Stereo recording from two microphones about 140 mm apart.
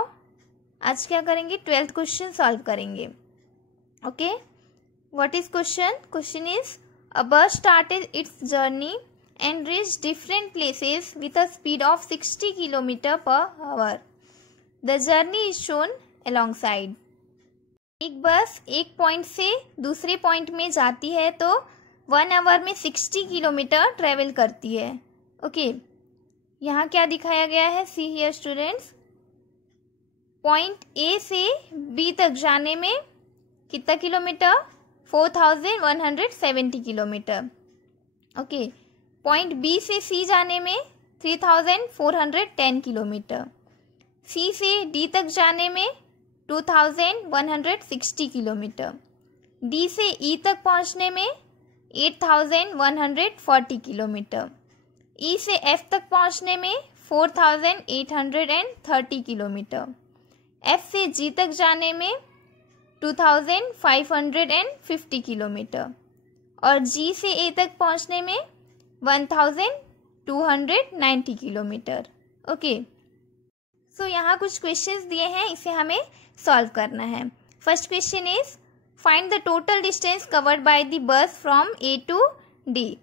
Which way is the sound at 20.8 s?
45° left (ahead or behind).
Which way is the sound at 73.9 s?
40° left (ahead or behind).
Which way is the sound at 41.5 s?
35° left (ahead or behind).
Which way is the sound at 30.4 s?
40° left (ahead or behind).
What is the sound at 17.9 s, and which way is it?
Speech, 40° left (ahead or behind).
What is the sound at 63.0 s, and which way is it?
A woman's voice, 35° left (ahead or behind).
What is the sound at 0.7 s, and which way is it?
Speech, 40° left (ahead or behind).